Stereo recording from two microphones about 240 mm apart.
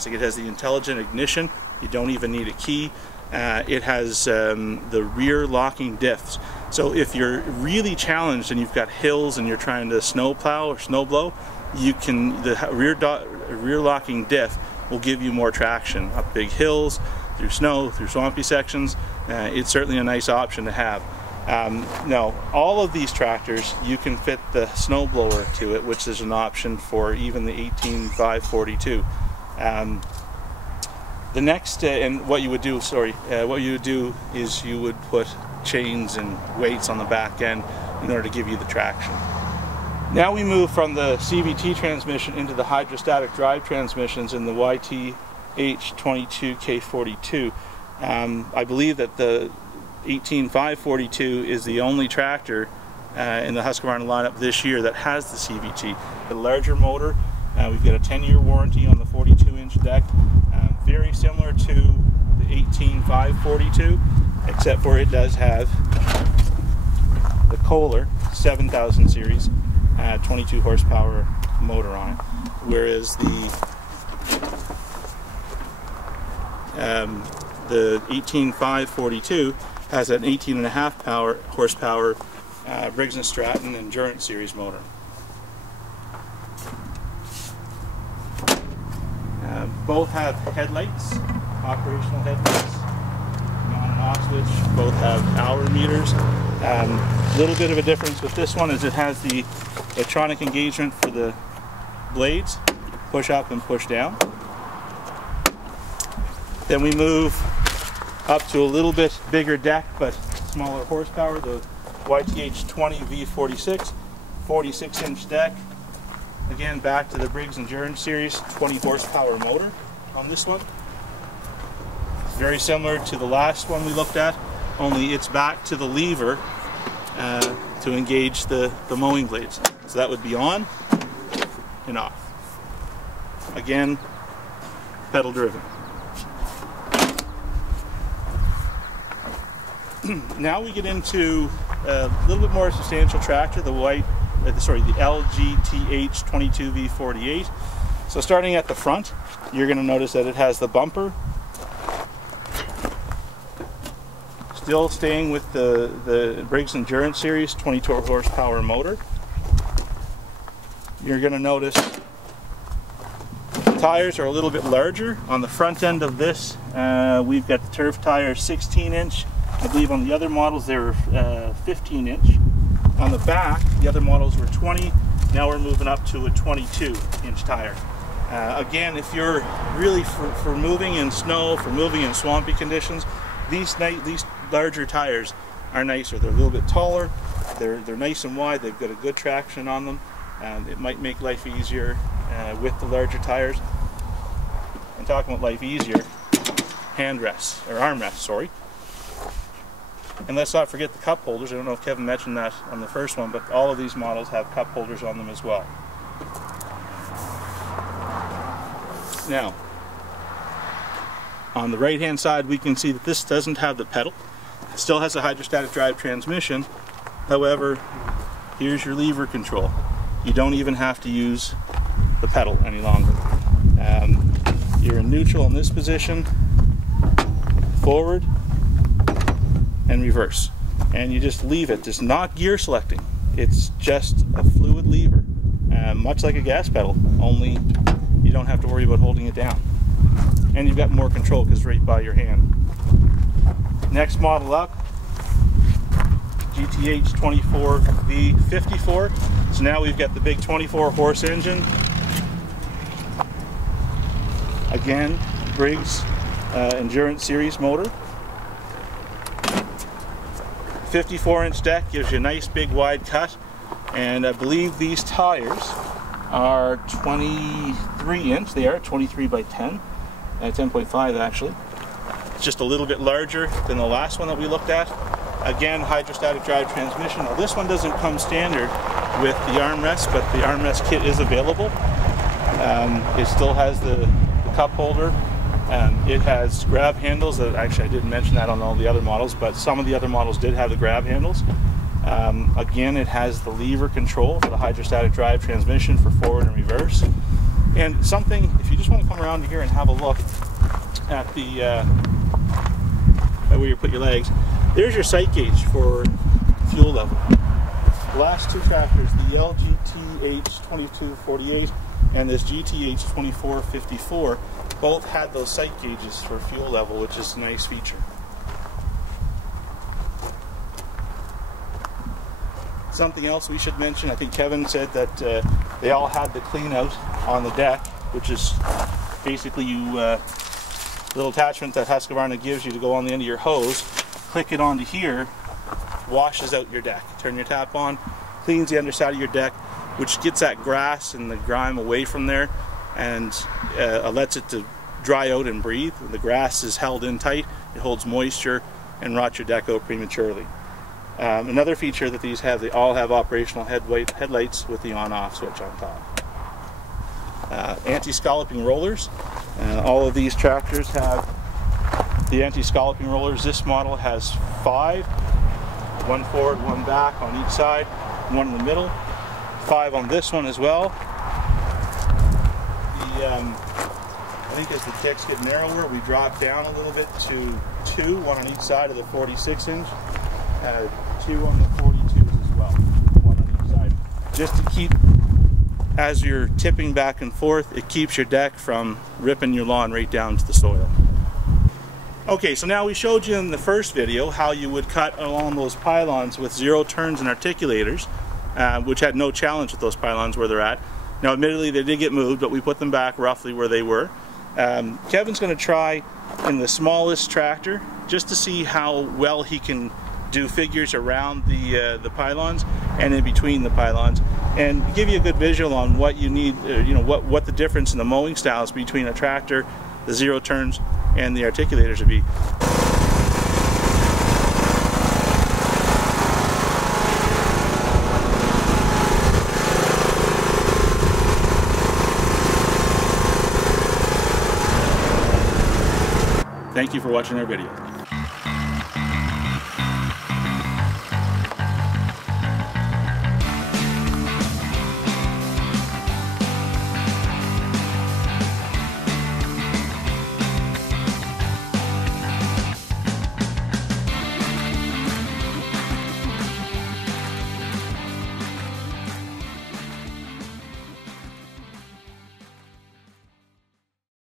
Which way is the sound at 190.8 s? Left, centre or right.
Centre.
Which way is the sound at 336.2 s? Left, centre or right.
Centre.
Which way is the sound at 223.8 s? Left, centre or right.
Centre.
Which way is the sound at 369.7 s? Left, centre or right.
Centre.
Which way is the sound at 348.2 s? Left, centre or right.
Centre.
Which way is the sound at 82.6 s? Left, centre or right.
Centre.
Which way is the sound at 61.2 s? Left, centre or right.
Centre.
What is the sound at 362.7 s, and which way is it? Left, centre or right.
Speech, centre.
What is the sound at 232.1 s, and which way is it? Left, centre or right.
Speech, centre.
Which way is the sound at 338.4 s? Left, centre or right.
Centre.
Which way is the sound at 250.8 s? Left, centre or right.
Centre.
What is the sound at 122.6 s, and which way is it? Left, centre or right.
Speech, centre.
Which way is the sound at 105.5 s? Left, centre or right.
Centre.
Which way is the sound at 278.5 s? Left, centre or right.
Centre.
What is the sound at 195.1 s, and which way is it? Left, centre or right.
Speech, centre.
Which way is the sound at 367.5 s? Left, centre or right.
Centre.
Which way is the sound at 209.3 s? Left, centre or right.
Centre.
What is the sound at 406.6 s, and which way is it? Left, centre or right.
Speech, centre.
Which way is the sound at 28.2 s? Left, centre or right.
Centre.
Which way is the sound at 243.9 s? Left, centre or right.
Centre.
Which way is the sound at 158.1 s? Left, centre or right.
Centre.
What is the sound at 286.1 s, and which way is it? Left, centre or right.
Speech, centre.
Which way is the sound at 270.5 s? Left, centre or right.
Centre.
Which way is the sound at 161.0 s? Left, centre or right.
Centre.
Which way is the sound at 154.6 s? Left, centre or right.
Centre.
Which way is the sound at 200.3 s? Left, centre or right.
Centre.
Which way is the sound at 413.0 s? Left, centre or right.
Centre.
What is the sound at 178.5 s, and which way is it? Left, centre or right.
Speech, centre.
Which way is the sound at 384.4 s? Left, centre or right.
Centre.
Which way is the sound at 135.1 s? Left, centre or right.
Centre.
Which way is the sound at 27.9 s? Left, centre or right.
Centre.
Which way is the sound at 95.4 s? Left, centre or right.
Centre.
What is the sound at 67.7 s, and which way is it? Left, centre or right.
Speech, centre.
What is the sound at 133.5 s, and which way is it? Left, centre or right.
Speech, centre.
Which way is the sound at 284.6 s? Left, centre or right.
Centre.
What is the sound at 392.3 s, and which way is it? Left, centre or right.
Speech, centre.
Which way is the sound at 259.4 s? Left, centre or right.
Centre.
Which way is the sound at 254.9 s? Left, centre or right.
Centre.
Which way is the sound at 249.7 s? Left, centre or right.
Centre.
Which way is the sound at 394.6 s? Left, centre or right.
Centre.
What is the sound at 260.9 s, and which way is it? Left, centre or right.
Speech, centre.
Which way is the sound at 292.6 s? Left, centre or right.
Centre.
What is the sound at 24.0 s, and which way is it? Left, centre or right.
Speech, centre.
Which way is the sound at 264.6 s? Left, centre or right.
Centre.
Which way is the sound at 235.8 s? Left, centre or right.
Centre.